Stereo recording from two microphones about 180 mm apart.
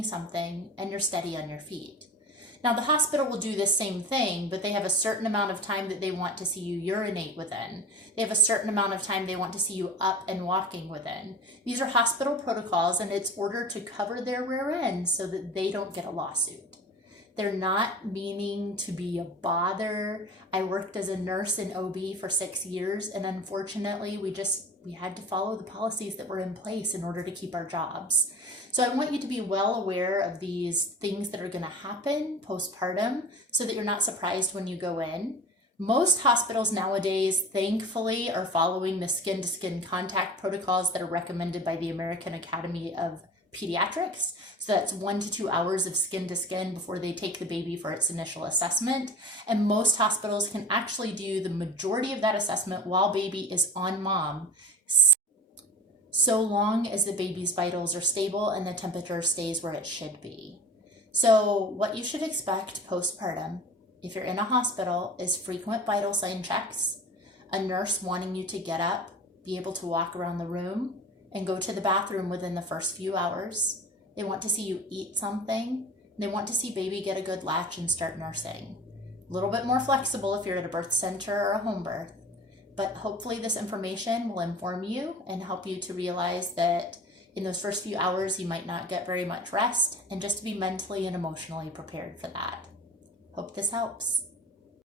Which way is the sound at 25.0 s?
25° right (ahead or behind).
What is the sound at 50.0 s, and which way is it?
Speech, 25° right (ahead or behind).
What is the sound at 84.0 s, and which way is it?
A woman's voice, 20° right (ahead or behind).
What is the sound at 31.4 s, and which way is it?
A woman's voice, 20° right (ahead or behind).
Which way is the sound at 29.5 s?
25° right (ahead or behind).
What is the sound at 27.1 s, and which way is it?
A woman's voice, 20° right (ahead or behind).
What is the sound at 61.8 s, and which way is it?
Speech, 25° right (ahead or behind).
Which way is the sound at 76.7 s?
25° right (ahead or behind).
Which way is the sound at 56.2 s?
25° right (ahead or behind).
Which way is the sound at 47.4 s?
25° right (ahead or behind).